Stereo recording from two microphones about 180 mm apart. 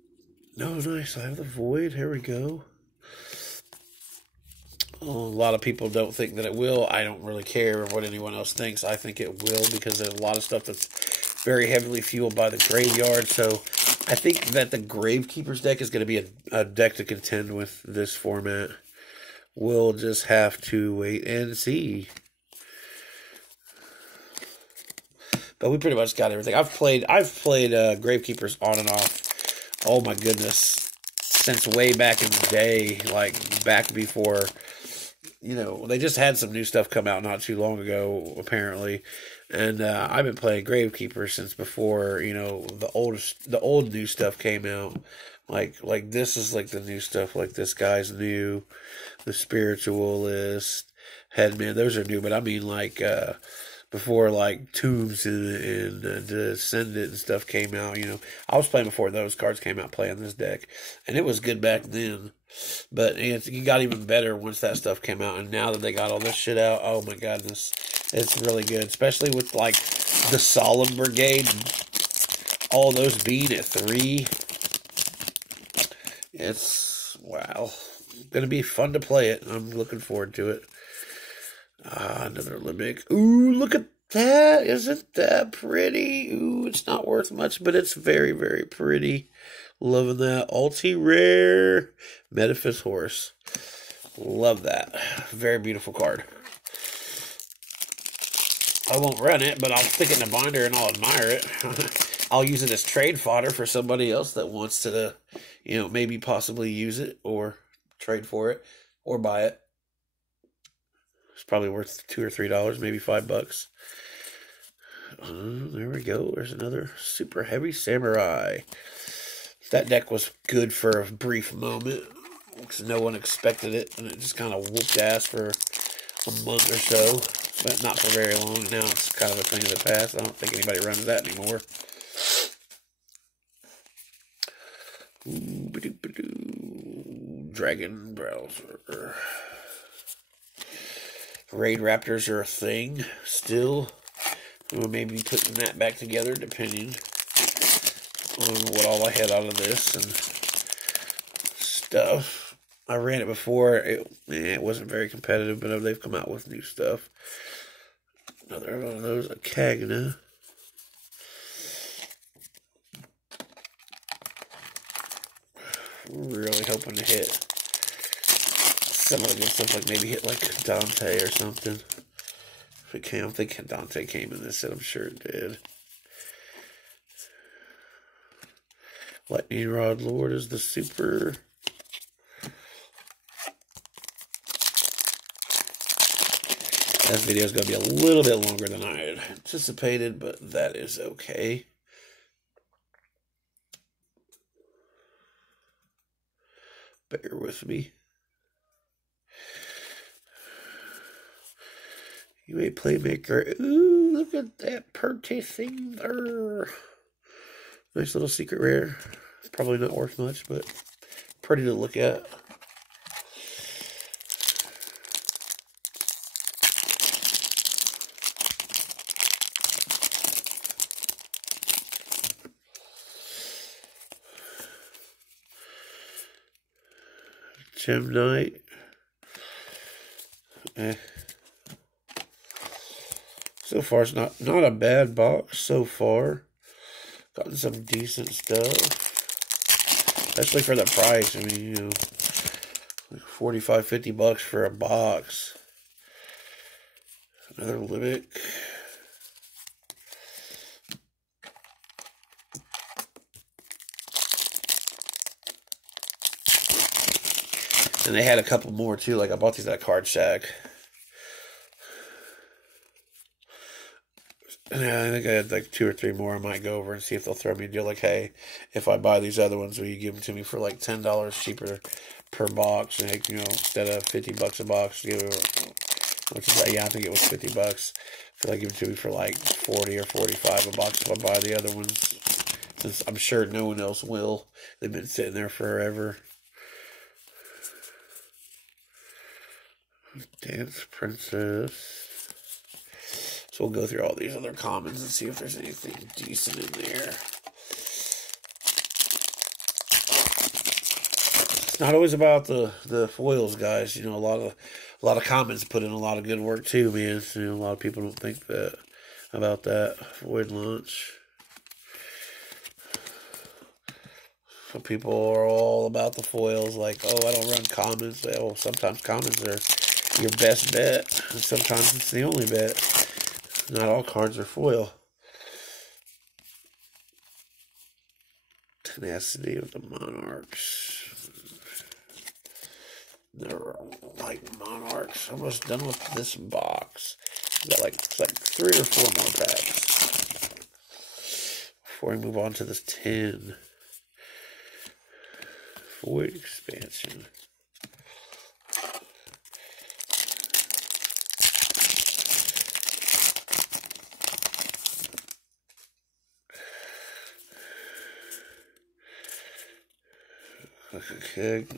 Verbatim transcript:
No, nice. I have the Void. Here we go. Oh, a lot of people don't think that it will. I don't really care what anyone else thinks. I think it will because there's a lot of stuff that's very heavily fueled by the graveyard. So I think that the Gravekeeper's deck is going to be a, a deck to contend with this format. We'll just have to wait and see. But we pretty much got everything. I've played I've played uh, Gravekeepers on and off. Oh my goodness. Since way back in the day. Like back before, you know, they just had some new stuff come out not too long ago, apparently. And uh, I've been playing Gravekeeper since before, you know, the oldest, the old new stuff came out. Like, like this is like the new stuff. Like this guy's new. The Spiritualist, Headman, those are new. But I mean, like uh, before, like Tombs and, and uh, Descendant and stuff came out. You know, I was playing before those cards came out, playing this deck, and it was good back then. But it, it got even better once that stuff came out. And now that they got all this shit out, oh my goodness, it's really good. Especially with like the Solemn Brigade, all those being at three. It's wow. Going to be fun to play it. I'm looking forward to it. Ah, another Limbic. Ooh, look at that. Isn't that pretty? Ooh, it's not worth much, but it's very, very pretty. Loving that. Ulti-rare Metaphys Horse. Love that. Very beautiful card. I won't run it, but I'll stick it in a binder and I'll admire it. I'll use it as trade fodder for somebody else that wants to, you know, maybe possibly use it or trade for it or buy it. It's probably worth two or three dollars, maybe five bucks. Uh, there we go. There's another Super Heavy Samurai. That deck was good for a brief moment because no one expected it, and it just kind of whooped ass for a month or so, but not for very long. Now it's kind of a thing of the past. I don't think anybody runs that anymore. Ooh, ba-doo, ba-doo. Dragon Browser. Raid Raptors are a thing still. We'll maybe be putting that back together depending on what all I had out of this and stuff. I ran it before. It, it wasn't very competitive, but they've come out with new stuff. Another one of those, a Kagna. Really hoping to hit some of the good stuff, like maybe hit like Dante or something. If it came, I think Dante came in this set. I'm sure it did. Lightning Rod Lord is the super. That video is going to be a little bit longer than I had anticipated, but that is okay. Bear with me. You a playmaker. Ooh, look at that pretty thing there. Nice little secret rare. Probably not worth much, but pretty to look at. Tim Knight. Eh. So far, it's not, not a bad box so far. Gotten some decent stuff. Especially for the price. I mean, you know, like forty-five, fifty bucks for a box. Another Limerick. And they had a couple more too. Like I bought these at a Card Shack. Yeah, I think I had like two or three more. I might go over and see if they'll throw me a deal. Like, hey, if I buy these other ones, will you give them to me for like ten dollars cheaper per box? And like, you know, instead of fifty bucks a box, give it, which is yeah, I think it was fifty bucks. If I give them to me for like forty or forty-five a box if I buy the other ones, since I'm sure no one else will. They've been sitting there forever. Dance Princess. So we'll go through all these other commons and see if there's anything decent in there. It's not always about the, the foils, guys. You know, a lot of a lot of commons put in a lot of good work too, man. You know, a lot of people don't think that about that void launch. Some people are all about the foils, like, oh, I don't run commons. Well, sometimes commons are your best bet, and sometimes it's the only bet. Not all cards are foil. Tenacity of the Monarchs. Never like Monarchs. Almost done with this box. Got like it's like three or four more packs before we move on to this ten. Void Expansion. Okay.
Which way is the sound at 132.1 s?
Centre (ahead or behind).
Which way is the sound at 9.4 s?
20° left (ahead or behind).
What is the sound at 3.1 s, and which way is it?
Gasp, 5° left (ahead or behind).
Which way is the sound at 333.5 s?
10° left (ahead or behind).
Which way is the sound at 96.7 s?
Centre (ahead or behind).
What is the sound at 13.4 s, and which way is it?
Speech, 5° right (ahead or behind).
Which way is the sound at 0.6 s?
5° left (ahead or behind).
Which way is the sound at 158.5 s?
Centre (ahead or behind).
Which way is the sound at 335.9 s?
20° left (ahead or behind).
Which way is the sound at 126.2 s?
25° left (ahead or behind).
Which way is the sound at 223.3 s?
Centre (ahead or behind).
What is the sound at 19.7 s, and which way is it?
Speech, centre (ahead or behind).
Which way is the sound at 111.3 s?
5° left (ahead or behind).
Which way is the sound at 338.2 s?
20° left (ahead or behind).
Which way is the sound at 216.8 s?
35° left (ahead or behind).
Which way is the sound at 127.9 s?
35° left (ahead or behind).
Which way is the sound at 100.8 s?
50° left (ahead or behind).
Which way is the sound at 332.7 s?
Centre (ahead or behind).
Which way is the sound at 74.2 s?
45° left (ahead or behind).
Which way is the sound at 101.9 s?
50° left (ahead or behind).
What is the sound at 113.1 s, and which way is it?
Speech, 5° left (ahead or behind).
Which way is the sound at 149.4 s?
40° left (ahead or behind).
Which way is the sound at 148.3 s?
25° left (ahead or behind).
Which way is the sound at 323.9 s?
Centre (ahead or behind).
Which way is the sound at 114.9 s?
Centre (ahead or behind).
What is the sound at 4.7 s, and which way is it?
Speech, 5° left (ahead or behind).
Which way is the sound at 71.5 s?
35° left (ahead or behind).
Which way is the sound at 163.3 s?
30° left (ahead or behind).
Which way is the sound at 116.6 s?
5° right (ahead or behind).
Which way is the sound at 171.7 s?
5° left (ahead or behind).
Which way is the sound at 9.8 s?
Centre (ahead or behind).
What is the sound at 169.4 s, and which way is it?
Speech, 30° left (ahead or behind).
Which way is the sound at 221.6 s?
35° left (ahead or behind).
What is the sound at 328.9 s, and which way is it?
Speech, centre (ahead or behind).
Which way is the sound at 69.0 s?
5° left (ahead or behind).